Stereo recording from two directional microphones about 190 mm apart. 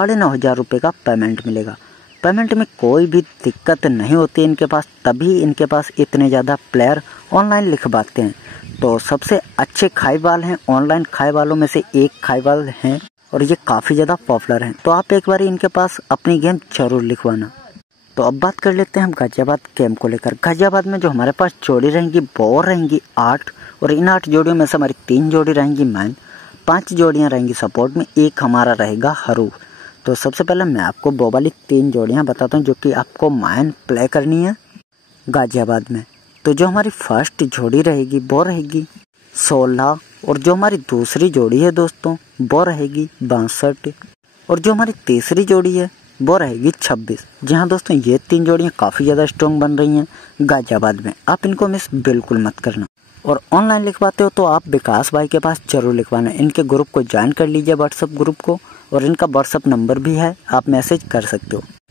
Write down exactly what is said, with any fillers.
साढ़े नौ हज़ार रुपये का पेमेंट मिलेगा। पेमेंट में कोई भी दिक्कत नहीं होती इनके पास, तभी इनके पास इतने ज़्यादा प्लेयर ऑनलाइन लिखवाते हैं। तो सबसे अच्छे खाईवाल हैं, ऑनलाइन खाईवालों में से एक खाईवाल हैं और ये काफ़ी ज़्यादा पॉपुलर हैं। तो आप एक बार इनके पास अपनी गेम जरूर लिखवाना। तो अब बात कर लेते हैं हम गाजियाबाद गेम को लेकर। गाजियाबाद में जो हमारे पास जोड़ी रहेंगी वो रहेंगी आठ, और इन आठ जोड़ियों में से हमारी तीन जोड़ी रहेंगी मैन, पांच जोड़ियां रहेंगी सपोर्ट में, एक हमारा रहेगा हरू। तो सबसे पहले मैं आपको वो वाली तीन जोड़ियां बताता हूं जो कि आपको मैन प्ले करनी है गाजियाबाद में। तो जो हमारी फर्स्ट जोड़ी रहेगी वो रहेगी सोलह, और जो हमारी दूसरी जोड़ी है दोस्तों वो रहेगी बासठ, और जो हमारी तीसरी जोड़ी है वो रहेगी छब्बीस। जी हाँ दोस्तों, ये तीन जोड़ियाँ काफ़ी ज़्यादा स्ट्रॉन्ग बन रही हैं गाजियाबाद में, आप इनको मिस बिल्कुल मत करना। और ऑनलाइन लिखवाते हो तो आप विकास भाई के पास जरूर लिखवाना। इनके ग्रुप को ज्वाइन कर लीजिए, व्हाट्सएप ग्रुप को, और इनका व्हाट्सएप नंबर भी है, आप मैसेज कर सकते हो।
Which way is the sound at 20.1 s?
15° left (ahead or behind).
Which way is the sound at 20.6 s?
15° left (ahead or behind).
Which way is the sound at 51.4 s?
15° left (ahead or behind).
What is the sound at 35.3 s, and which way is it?
A man's voice, 25° left (ahead or behind).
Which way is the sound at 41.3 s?
20° left (ahead or behind).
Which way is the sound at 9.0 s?
15° left (ahead or behind).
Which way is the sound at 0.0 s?
15° left (ahead or behind).